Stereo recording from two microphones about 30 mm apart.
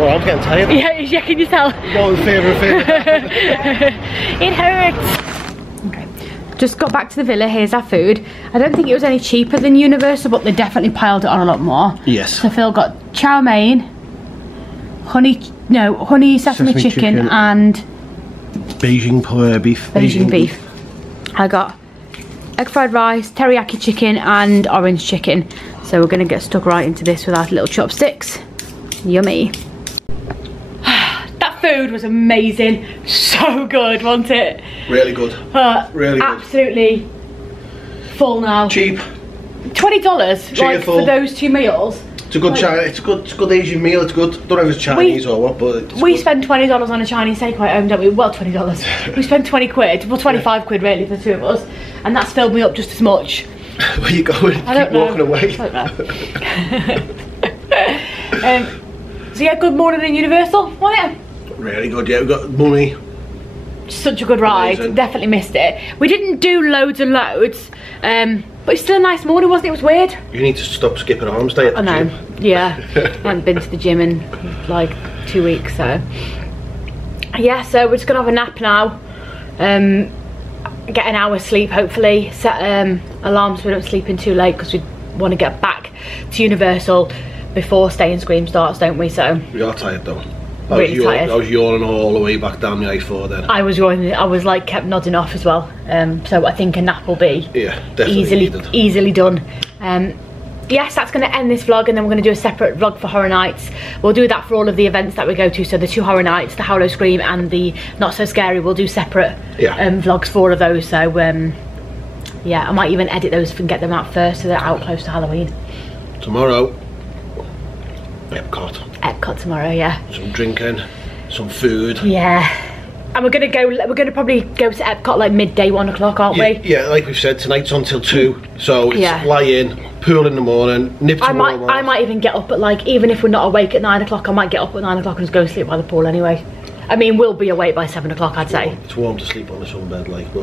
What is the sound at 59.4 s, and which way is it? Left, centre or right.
Speech, centre.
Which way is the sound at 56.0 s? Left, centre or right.
Centre.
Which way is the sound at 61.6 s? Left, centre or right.
Centre.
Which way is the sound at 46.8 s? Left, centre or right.
Centre.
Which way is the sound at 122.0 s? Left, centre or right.
Centre.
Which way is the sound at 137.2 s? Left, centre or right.
Centre.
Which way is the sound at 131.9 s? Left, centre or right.
Centre.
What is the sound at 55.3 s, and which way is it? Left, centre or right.
Speech, left.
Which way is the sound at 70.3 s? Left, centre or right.
Centre.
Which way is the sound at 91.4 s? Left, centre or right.
Centre.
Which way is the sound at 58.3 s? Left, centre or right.
Centre.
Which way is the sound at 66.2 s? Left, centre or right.
Left.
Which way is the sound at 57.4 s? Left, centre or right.
Centre.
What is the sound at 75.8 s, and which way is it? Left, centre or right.
A woman's voice, centre.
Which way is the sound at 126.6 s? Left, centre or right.
Centre.